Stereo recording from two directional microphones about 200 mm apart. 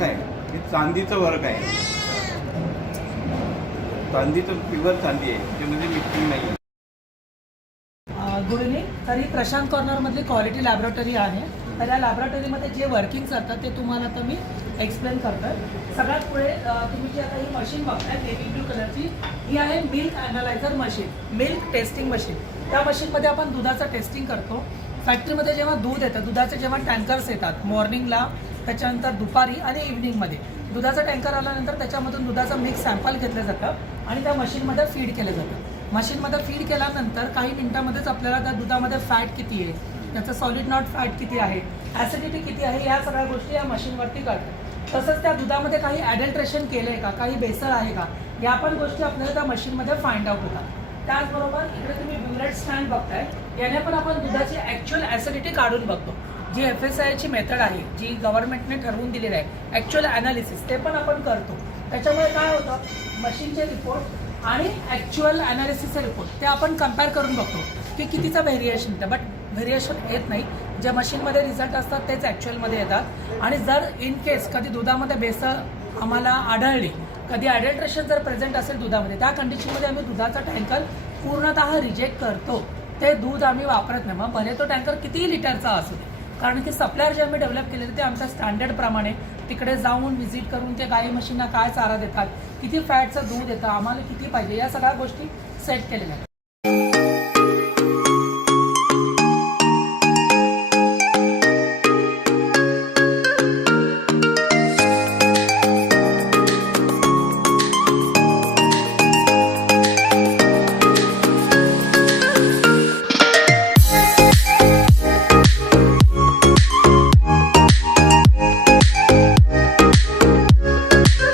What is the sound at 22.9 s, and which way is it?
A woman's voice, 15° left (ahead or behind).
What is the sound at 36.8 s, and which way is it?
A woman's voice, 15° left (ahead or behind).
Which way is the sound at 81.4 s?
15° left (ahead or behind).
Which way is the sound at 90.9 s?
20° left (ahead or behind).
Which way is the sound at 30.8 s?
15° left (ahead or behind).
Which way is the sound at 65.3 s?
15° left (ahead or behind).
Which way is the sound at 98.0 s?
Centre (ahead or behind).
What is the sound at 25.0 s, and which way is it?
A woman's voice, 20° left (ahead or behind).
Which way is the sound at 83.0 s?
15° left (ahead or behind).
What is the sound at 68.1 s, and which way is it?
A woman's voice, 15° left (ahead or behind).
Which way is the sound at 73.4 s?
15° left (ahead or behind).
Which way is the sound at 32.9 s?
15° left (ahead or behind).